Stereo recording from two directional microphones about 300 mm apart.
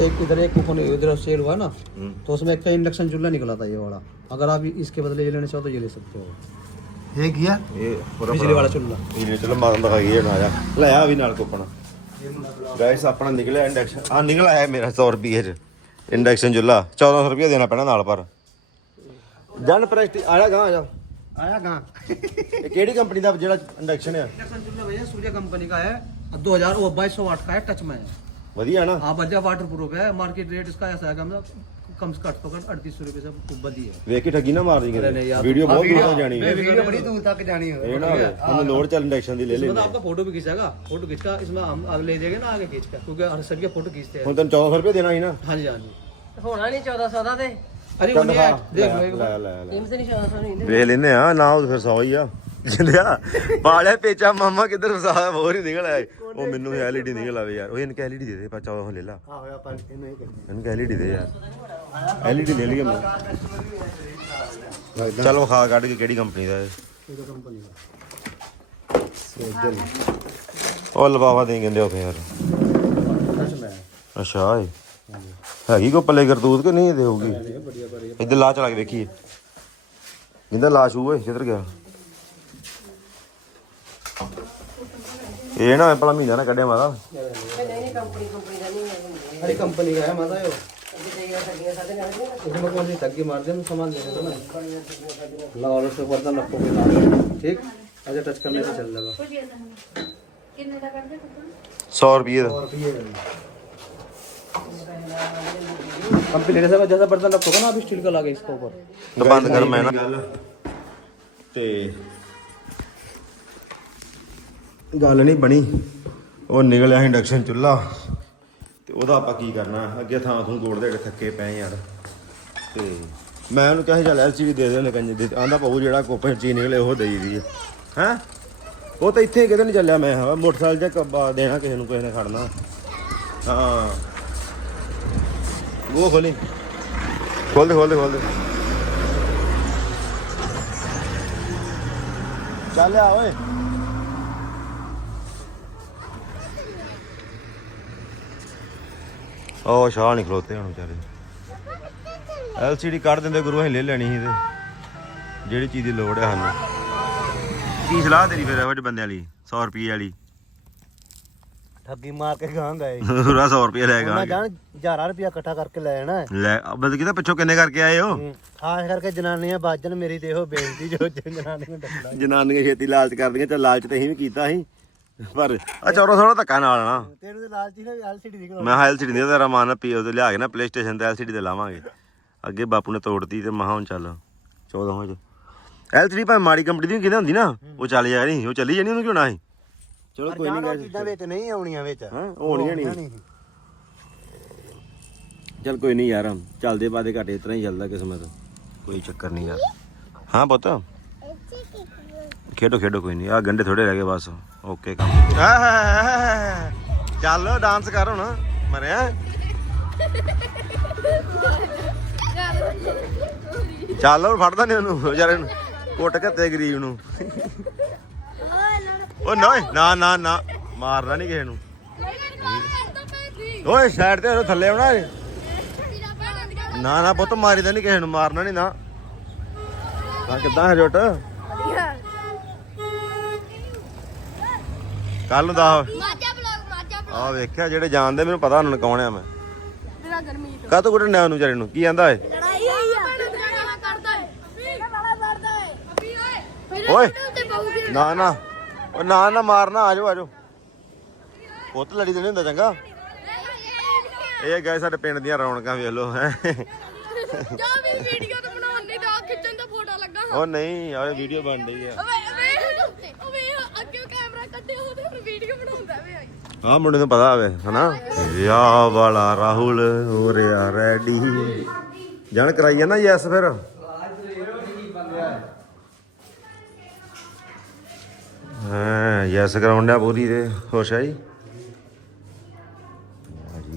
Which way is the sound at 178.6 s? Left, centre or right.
Centre.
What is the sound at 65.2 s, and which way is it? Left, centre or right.
Speech, right.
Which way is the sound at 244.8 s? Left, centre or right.
Centre.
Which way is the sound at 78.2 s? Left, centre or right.
Centre.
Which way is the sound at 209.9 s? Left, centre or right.
Left.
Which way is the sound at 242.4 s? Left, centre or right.
Right.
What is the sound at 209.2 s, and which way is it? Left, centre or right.
Music, left.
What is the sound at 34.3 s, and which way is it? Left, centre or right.
A man's voice, right.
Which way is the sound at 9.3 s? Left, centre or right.
Centre.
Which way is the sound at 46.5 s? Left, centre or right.
Centre.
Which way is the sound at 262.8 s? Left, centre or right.
Right.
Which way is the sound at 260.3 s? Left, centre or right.
Centre.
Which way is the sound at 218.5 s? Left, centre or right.
Left.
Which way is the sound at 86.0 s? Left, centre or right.
Centre.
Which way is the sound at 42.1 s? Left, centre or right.
Right.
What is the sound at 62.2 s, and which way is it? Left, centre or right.
Speech, right.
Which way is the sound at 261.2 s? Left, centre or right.
Left.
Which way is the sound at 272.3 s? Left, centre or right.
Centre.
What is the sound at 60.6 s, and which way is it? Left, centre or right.
Speech, centre.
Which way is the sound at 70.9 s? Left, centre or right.
Centre.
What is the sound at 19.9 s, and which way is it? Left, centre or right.
Speech, right.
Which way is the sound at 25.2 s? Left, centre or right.
Right.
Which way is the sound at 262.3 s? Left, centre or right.
Right.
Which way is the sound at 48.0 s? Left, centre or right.
Right.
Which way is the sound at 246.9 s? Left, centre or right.
Centre.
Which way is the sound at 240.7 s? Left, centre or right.
Centre.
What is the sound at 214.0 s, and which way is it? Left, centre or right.
A man's voice, centre.